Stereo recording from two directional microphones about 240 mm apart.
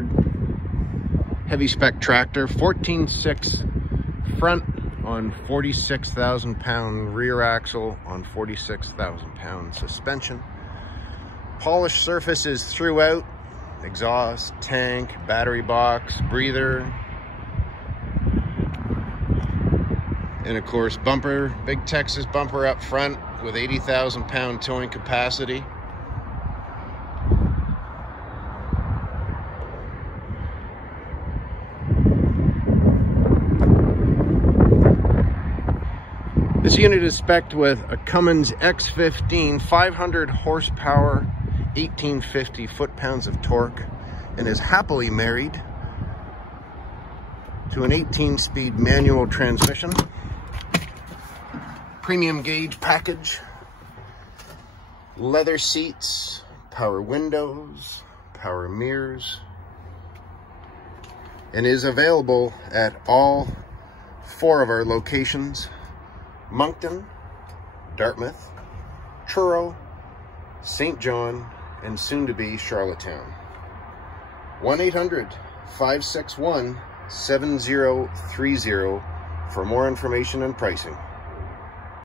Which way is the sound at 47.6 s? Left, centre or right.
Centre.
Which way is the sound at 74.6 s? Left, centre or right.
Centre.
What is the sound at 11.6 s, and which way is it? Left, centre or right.
Speech, centre.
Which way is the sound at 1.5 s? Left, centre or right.
Centre.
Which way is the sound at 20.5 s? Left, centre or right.
Centre.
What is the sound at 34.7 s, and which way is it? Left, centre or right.
Wind noise, centre.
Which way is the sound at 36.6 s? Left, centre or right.
Centre.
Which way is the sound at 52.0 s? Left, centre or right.
Centre.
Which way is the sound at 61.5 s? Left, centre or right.
Centre.